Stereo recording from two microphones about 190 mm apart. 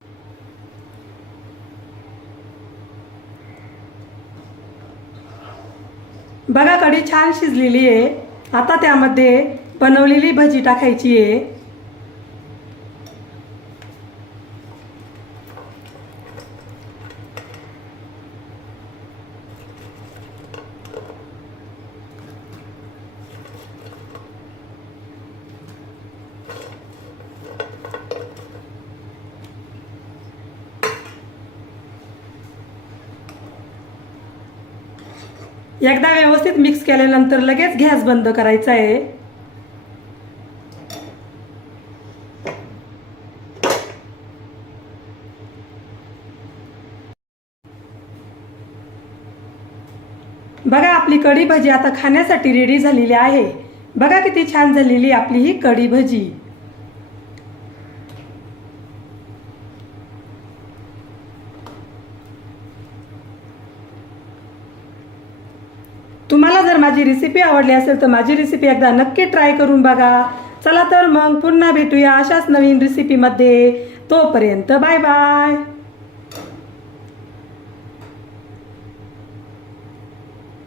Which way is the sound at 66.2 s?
65° left (ahead or behind).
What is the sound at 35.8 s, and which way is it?
A woman's voice, 60° left (ahead or behind).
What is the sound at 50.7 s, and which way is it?
A woman's voice, 60° left (ahead or behind).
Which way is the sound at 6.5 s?
60° left (ahead or behind).